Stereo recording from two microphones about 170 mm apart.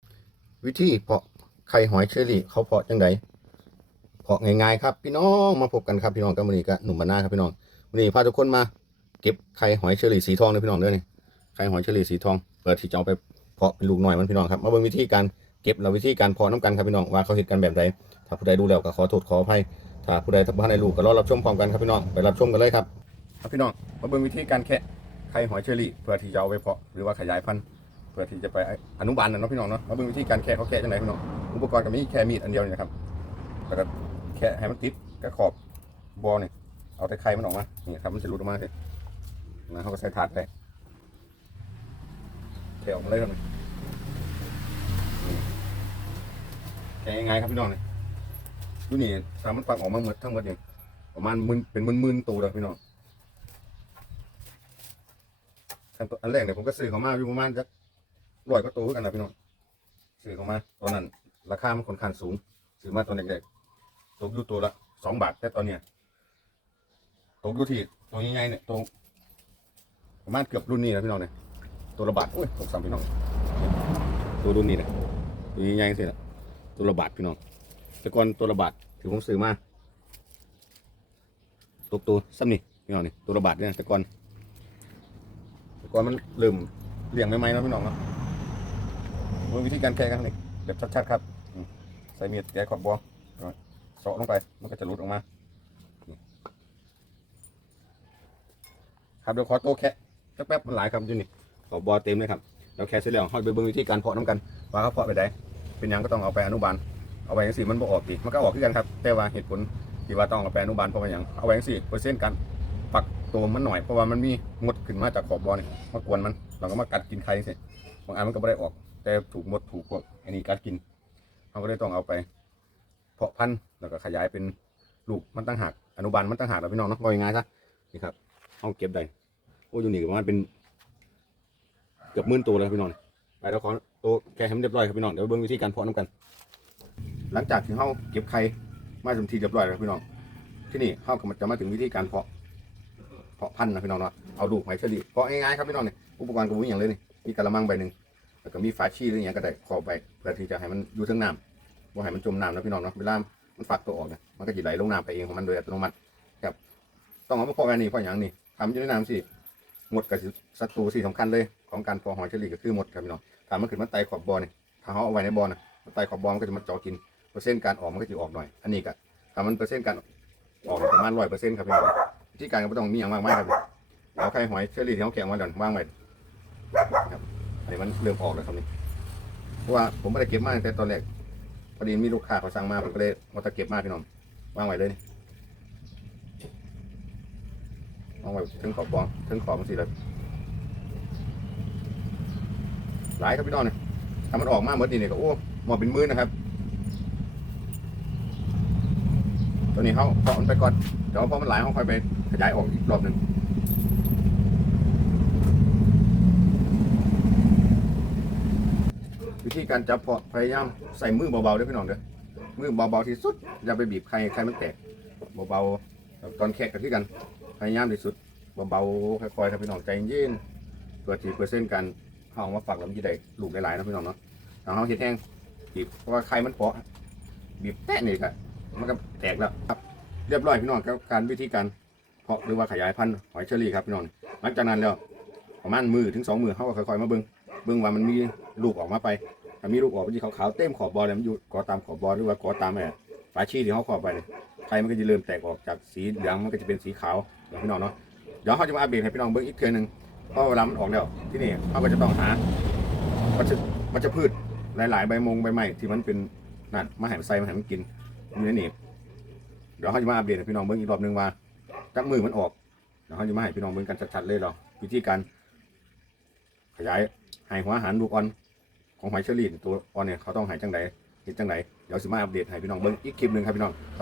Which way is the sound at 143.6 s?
15° left (ahead or behind).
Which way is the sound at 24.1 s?
25° left (ahead or behind).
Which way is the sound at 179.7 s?
20° left (ahead or behind).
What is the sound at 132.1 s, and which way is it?
Speech, 40° left (ahead or behind).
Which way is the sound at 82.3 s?
50° left (ahead or behind).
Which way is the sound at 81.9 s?
30° left (ahead or behind).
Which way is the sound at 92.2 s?
25° left (ahead or behind).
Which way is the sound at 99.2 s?
20° left (ahead or behind).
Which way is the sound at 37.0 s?
20° left (ahead or behind).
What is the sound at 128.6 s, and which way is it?
Speech, 40° left (ahead or behind).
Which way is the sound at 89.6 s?
25° left (ahead or behind).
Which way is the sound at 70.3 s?
25° left (ahead or behind).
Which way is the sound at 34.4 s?
25° left (ahead or behind).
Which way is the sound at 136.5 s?
20° right (ahead or behind).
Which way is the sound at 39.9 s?
15° left (ahead or behind).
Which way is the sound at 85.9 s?
15° left (ahead or behind).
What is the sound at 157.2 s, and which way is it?
Speech, 20° left (ahead or behind).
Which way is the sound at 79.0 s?
15° left (ahead or behind).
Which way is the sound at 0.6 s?
20° left (ahead or behind).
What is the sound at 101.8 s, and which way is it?
Speech, 45° left (ahead or behind).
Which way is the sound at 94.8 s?
25° left (ahead or behind).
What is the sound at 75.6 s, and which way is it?
Speech, 55° left (ahead or behind).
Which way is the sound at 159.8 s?
20° left (ahead or behind).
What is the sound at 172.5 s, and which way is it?
Speech, 20° left (ahead or behind).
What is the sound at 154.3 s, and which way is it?
Speech, 20° left (ahead or behind).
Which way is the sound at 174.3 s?
20° left (ahead or behind).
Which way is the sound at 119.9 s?
10° right (ahead or behind).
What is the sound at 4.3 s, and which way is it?
A man's voice, 20° left (ahead or behind).